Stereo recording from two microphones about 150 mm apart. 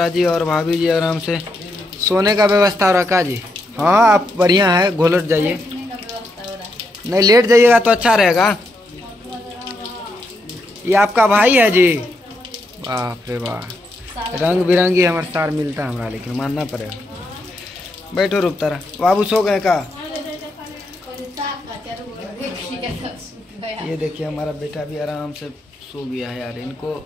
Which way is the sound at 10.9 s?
15° right (ahead or behind).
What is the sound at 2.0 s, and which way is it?
Speech, 25° right (ahead or behind).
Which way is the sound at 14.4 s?
10° right (ahead or behind).